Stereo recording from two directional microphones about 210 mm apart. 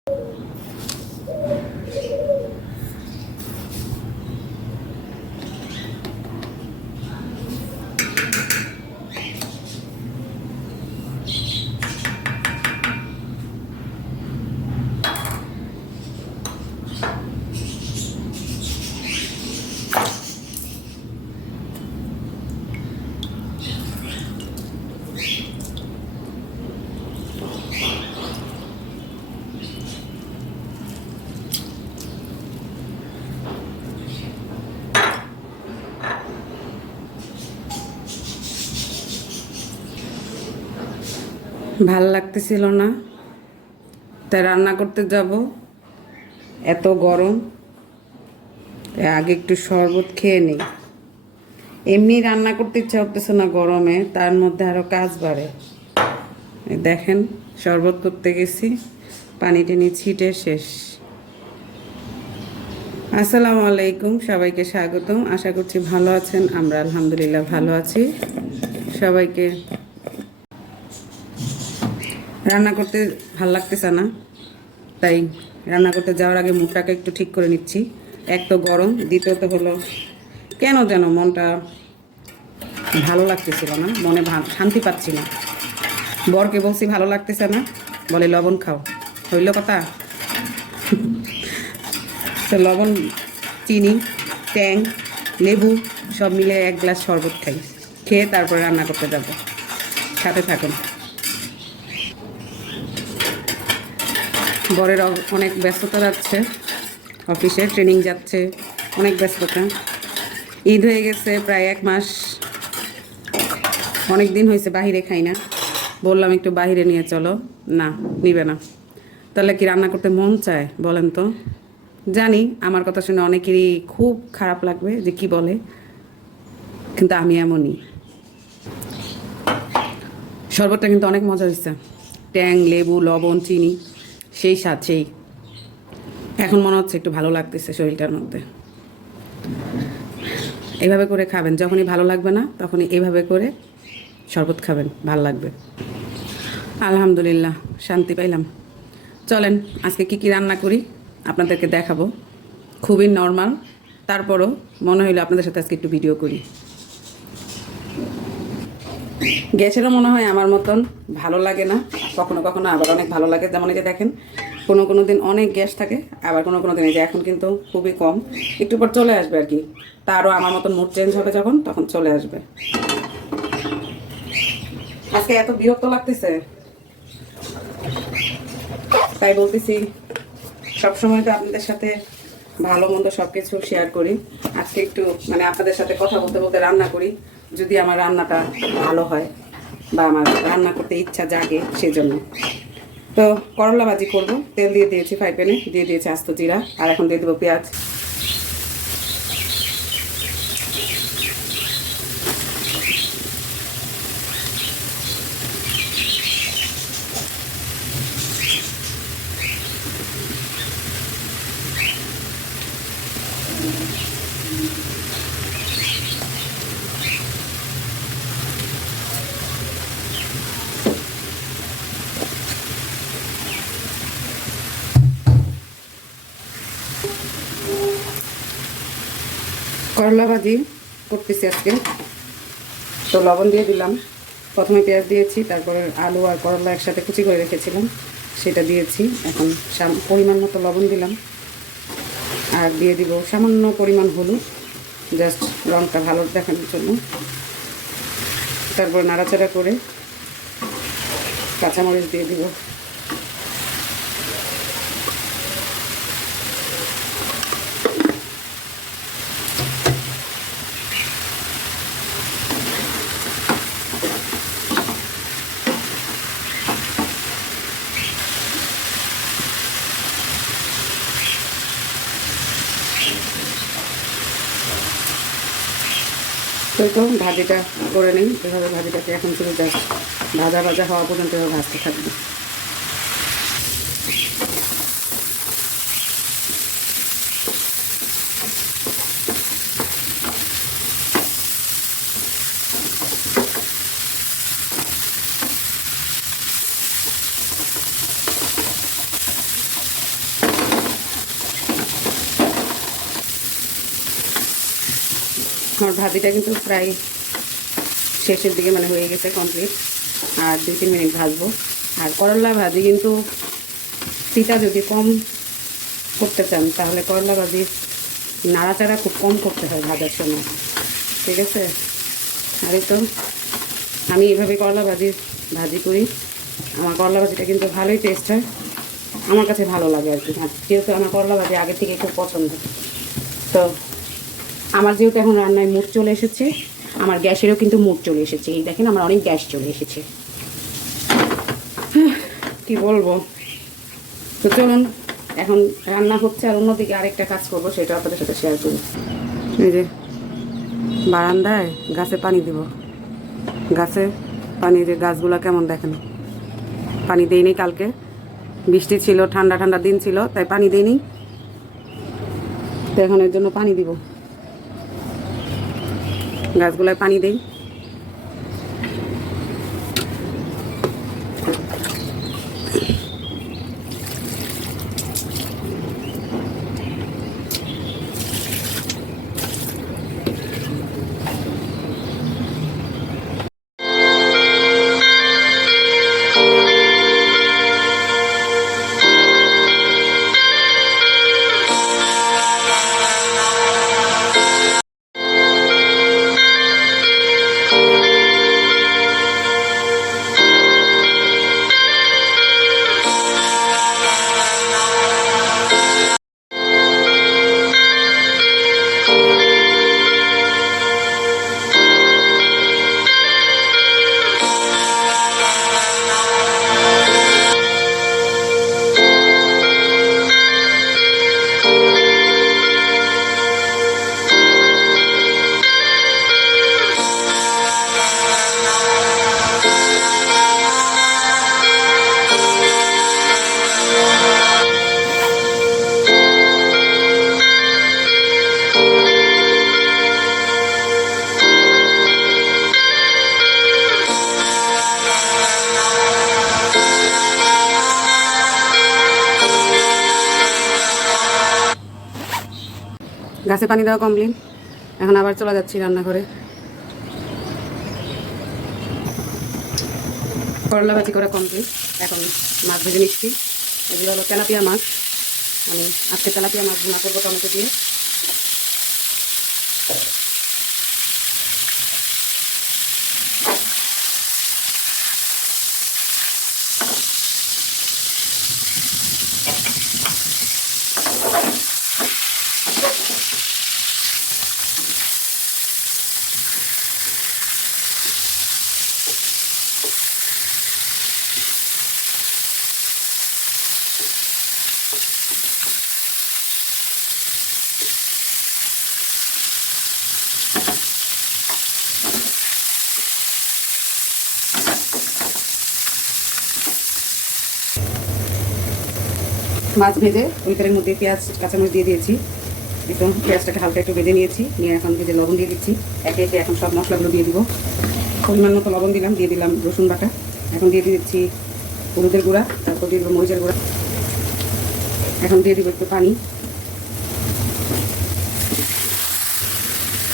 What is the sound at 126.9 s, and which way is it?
Speech, 50° right (ahead or behind).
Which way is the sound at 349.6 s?
10° right (ahead or behind).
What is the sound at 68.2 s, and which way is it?
A woman's voice, 35° right (ahead or behind).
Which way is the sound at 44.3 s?
50° right (ahead or behind).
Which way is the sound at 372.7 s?
35° right (ahead or behind).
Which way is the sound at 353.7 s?
10° right (ahead or behind).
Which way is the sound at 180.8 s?
50° right (ahead or behind).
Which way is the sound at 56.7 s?
45° right (ahead or behind).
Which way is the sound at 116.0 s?
50° right (ahead or behind).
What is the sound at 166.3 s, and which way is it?
Speech, 25° right (ahead or behind).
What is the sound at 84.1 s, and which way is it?
Speech, 50° right (ahead or behind).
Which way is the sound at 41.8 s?
50° right (ahead or behind).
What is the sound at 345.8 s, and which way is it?
Speech, 30° right (ahead or behind).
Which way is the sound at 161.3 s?
30° right (ahead or behind).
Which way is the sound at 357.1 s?
10° right (ahead or behind).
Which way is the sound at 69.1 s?
50° right (ahead or behind).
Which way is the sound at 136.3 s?
50° right (ahead or behind).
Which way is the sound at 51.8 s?
40° right (ahead or behind).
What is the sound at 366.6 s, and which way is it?
Speech, 10° right (ahead or behind).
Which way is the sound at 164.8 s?
40° right (ahead or behind).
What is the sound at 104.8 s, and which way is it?
Speech, 50° right (ahead or behind).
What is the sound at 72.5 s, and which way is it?
Speech, 50° right (ahead or behind).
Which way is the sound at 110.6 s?
50° right (ahead or behind).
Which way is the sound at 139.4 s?
50° right (ahead or behind).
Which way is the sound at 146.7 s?
50° right (ahead or behind).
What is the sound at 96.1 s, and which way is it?
Speech, 50° right (ahead or behind).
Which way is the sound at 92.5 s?
50° right (ahead or behind).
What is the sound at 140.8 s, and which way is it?
Speech, 50° right (ahead or behind).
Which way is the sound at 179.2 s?
25° right (ahead or behind).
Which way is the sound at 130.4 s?
45° right (ahead or behind).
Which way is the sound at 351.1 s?
15° right (ahead or behind).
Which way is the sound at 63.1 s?
50° right (ahead or behind).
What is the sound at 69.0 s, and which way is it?
A woman's voice, 50° right (ahead or behind).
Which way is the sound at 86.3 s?
50° right (ahead or behind).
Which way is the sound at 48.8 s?
45° right (ahead or behind).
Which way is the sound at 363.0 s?
20° right (ahead or behind).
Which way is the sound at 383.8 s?
Centre (ahead or behind).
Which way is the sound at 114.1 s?
50° right (ahead or behind).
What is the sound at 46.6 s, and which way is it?
A woman's voice, 40° right (ahead or behind).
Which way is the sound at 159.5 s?
30° right (ahead or behind).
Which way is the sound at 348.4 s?
20° right (ahead or behind).